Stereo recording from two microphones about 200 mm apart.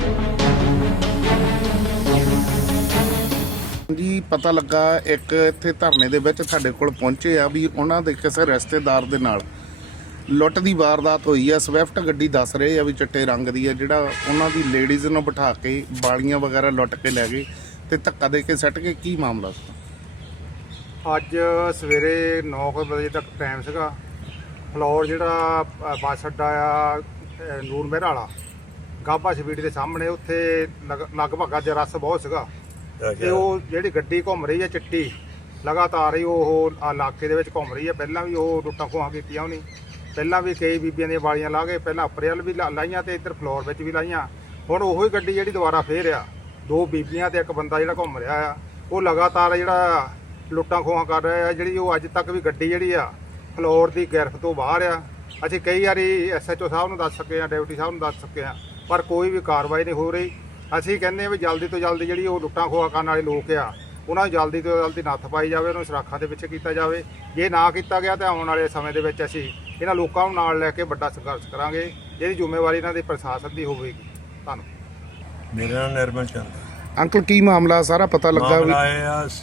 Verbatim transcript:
ਜੀ ਪਤਾ ਲੱਗਾ ਇੱਕ ਇੱਥੇ ਧਰਨੇ ਦੇ ਵਿੱਚ ਸਾਡੇ ਕੋਲ ਪਹੁੰਚੇ ਆ ਵੀ ਉਹਨਾਂ ਦੇ ਕਿਸੇ ਰਿਸ਼ਤੇਦਾਰ ਦੇ ਨਾਲ ਲੁੱਟ ਦੀ ਵਾਰਦਾਤ ਹੋਈ ਆ। ਸਵਿਫਟ ਗੱਡੀ ਦੱਸ ਰਹੇ ਆ ਵੀ ਚਿੱਟੇ ਰੰਗ ਦੀ ਆ, ਜਿਹੜਾ ਉਹਨਾਂ ਦੀ ਲੇਡੀਜ਼ ਨੂੰ ਬਿਠਾ ਕੇ ਬਾਲੀਆਂ ਵਗੈਰਾ ਲੁੱਟ ਕੇ ਲੈ ਗਏ ਤੇ ਧੱਕਾ ਦੇ ਕੇ ਸੱਟ ਕੇ। ਕੀ ਮਾਮਲਾ ਸੀ? ਅੱਜ ਸਵੇਰੇ ਨੌ ਵਜੇ ਤੱਕ ਟਾਈਮ ਸੀਗਾ। ਫਲੋਰ ਜਿਹੜਾ ਬੱਸ ਅੱਡਾ ਆ ਨੂਰ ਮਹਿਰਾ ਵਾਲਾ ਗਾਬਾ ਸਵੀਟ ਦੇ ਸਾਹਮਣੇ, ਉੱਥੇ ਲਗਭਗ ਅੱਜ ਰਸ਼ ਬਹੁਤ ਸੀਗਾ ਤੇ ਉਹ ਜਿਹੜੀ ਗੱਡੀ ਘੁੰਮ ਰਹੀ ਹੈ ਚਿੱਟੀ ਲਗਾਤਾਰ ਹੀ ਉਹ ਇਲਾਕੇ ਦੇ ਵਿੱਚ ਘੁੰਮ ਰਹੀ ਹੈ। ਪਹਿਲਾਂ ਵੀ ਉਹ ਲੁੱਟਾਂ ਖੋਹਾਂ ਕੀਤੀਆਂ ਉਹਨੇ, ਪਹਿਲਾਂ ਵੀ ਕਈ ਬੀਬੀਆਂ ਦੀਆਂ ਵਾਲੀਆਂ ਲਾ ਕੇ ਪਹਿਲਾਂ ਅਪਰੇਲ ਵੀ ਲਾਈਆਂ ਤੇ ਇੱਧਰ ਫਲੋਰ ਵਿੱਚ ਵੀ ਲਾਈਆਂ। ਹੁਣ ਉਹੀ ਗੱਡੀ ਜਿਹੜੀ ਦੁਬਾਰਾ ਫੇਰ ਆ, ਦੋ ਬੀਬੀਆਂ ਤੇ ਇੱਕ ਬੰਦਾ ਜਿਹੜਾ ਘੁੰਮ ਰਿਹਾ ਆ, ਉਹ ਲਗਾਤਾਰ ਜਿਹੜਾ ਲੁੱਟਾਂ ਖੋਹਾਂ ਕਰ ਰਿਹਾ ਆ। ਜਿਹੜੀ ਉਹ ਅੱਜ ਤੱਕ ਵੀ ਗੱਡੀ ਜਿਹੜੀ ਆ ਫਲੋਰ ਦੀ ਗਿਰਫਤ ਤੋਂ ਬਾਹਰ ਆ। ਅਸੀਂ ਕਈ ਵਾਰੀ ਐਸ ਐਚ ਓ ਸਾਹਿਬ ਨੂੰ ਦੱਸ ਸਕੇ ਆ, ਡਿਪਟੀ ਸਾਹਿਬ ਨੂੰ ਦੱਸ ਸਕੇ ਆ, ਪਰ ਕੋਈ ਵੀ ਕਾਰਵਾਈ ਨਹੀਂ ਹੋ ਰਹੀ। ਅਸੀਂ ਕਹਿੰਦੇ ਹਾਂ ਵੀ ਜਲਦੀ ਤੋਂ ਜਲਦੀ ਜਿਹੜੀ ਉਹ ਲੁੱਟਾਂ ਖੋਹਾਂ ਕਰਨ ਵਾਲੇ ਲੋਕ ਆ ਉਹਨਾਂ ਨੂੰ ਜਲਦੀ ਤੋਂ ਜਲਦੀ ਨੱਥ ਪਾਈ ਜਾਵੇ, ਉਹਨਾਂ ਨੂੰ ਸੁਰੱਖਿਆ ਦੇ ਪਿੱਛੇ ਕੀਤਾ ਜਾਵੇ। ਜੇ ਨਾ ਕੀਤਾ ਗਿਆ ਤਾਂ ਆਉਣ ਵਾਲੇ ਸਮੇਂ ਦੇ ਵਿੱਚ ਅਸੀਂ ਇਹਨਾਂ ਲੋਕਾਂ ਨੂੰ ਨਾਲ ਲੈ ਕੇ ਵੱਡਾ ਸੰਘਰਸ਼ ਕਰਾਂਗੇ, ਜਿਹਦੀ ਜ਼ਿੰਮੇਵਾਰੀ ਇਹਨਾਂ ਦੇ ਪ੍ਰਸ਼ਾਸਨ ਦੀ ਹੋਵੇਗੀ। ਧੰਨਵਾਦ। ਮੇਰਾ ਨਾਮ ਨਿਰਮਲ ਚੰਦ। ਅੰਕਲ ਕੀ ਮਾਮਲਾ ਸਾਰਾ ਪਤਾ ਲੱਗਾ? ਵੀ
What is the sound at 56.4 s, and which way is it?
Speech, 5° left (ahead or behind).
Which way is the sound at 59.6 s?
5° left (ahead or behind).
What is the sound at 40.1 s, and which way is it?
Speech, 5° left (ahead or behind).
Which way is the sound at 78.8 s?
Centre (ahead or behind).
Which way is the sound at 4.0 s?
25° right (ahead or behind).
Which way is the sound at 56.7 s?
15° left (ahead or behind).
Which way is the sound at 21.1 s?
10° left (ahead or behind).